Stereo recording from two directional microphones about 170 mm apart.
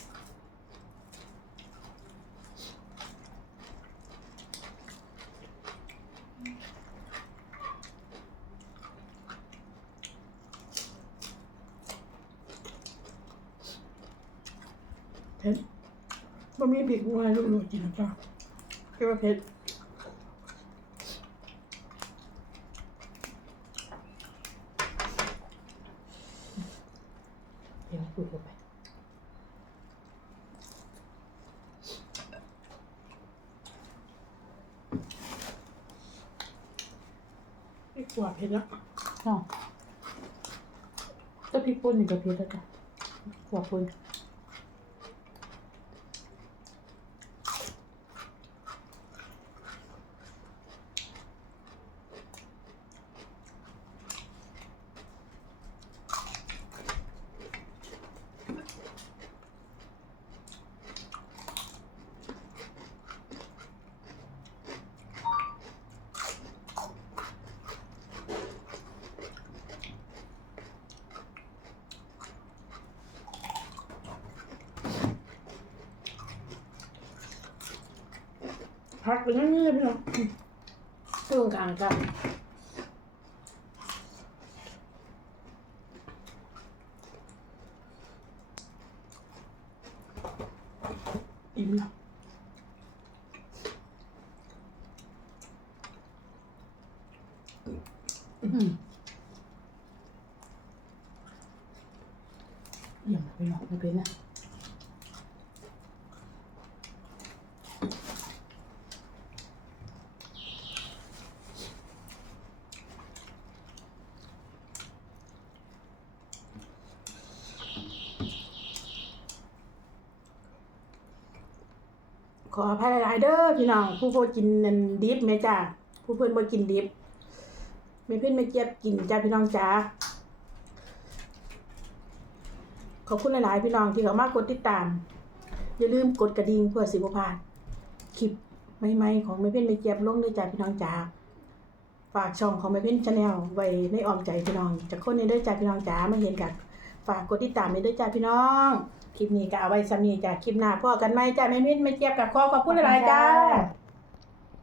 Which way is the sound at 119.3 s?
10° right (ahead or behind).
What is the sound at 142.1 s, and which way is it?
Speech, 15° right (ahead or behind).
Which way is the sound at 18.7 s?
15° right (ahead or behind).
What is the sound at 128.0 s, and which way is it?
A woman's voice, 20° right (ahead or behind).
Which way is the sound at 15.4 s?
20° right (ahead or behind).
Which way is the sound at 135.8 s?
15° right (ahead or behind).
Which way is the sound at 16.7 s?
20° right (ahead or behind).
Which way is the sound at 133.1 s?
15° right (ahead or behind).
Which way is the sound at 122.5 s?
15° right (ahead or behind).